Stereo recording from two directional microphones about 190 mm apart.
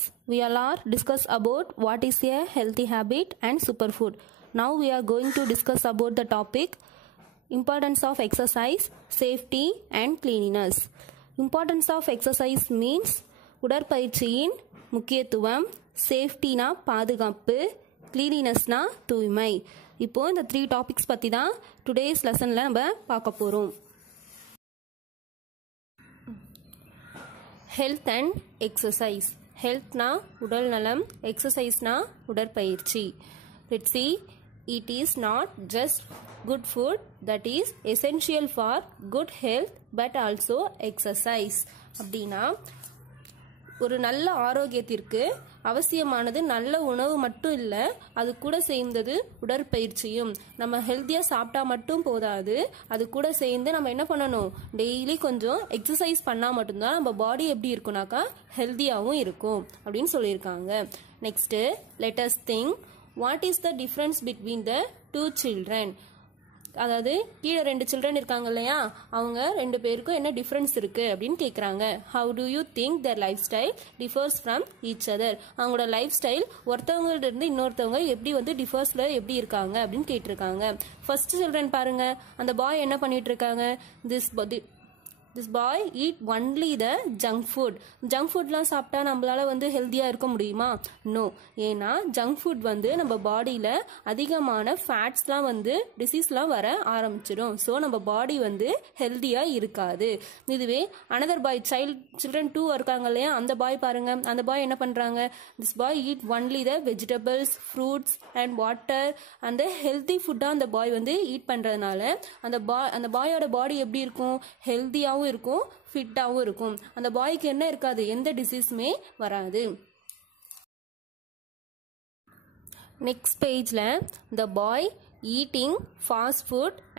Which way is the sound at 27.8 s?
40° right (ahead or behind).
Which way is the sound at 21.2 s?
50° right (ahead or behind).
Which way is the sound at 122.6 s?
35° right (ahead or behind).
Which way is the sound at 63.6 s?
35° right (ahead or behind).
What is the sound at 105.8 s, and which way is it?
A woman's voice, 45° right (ahead or behind).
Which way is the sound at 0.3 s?
50° right (ahead or behind).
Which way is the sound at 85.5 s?
40° right (ahead or behind).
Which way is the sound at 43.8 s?
50° right (ahead or behind).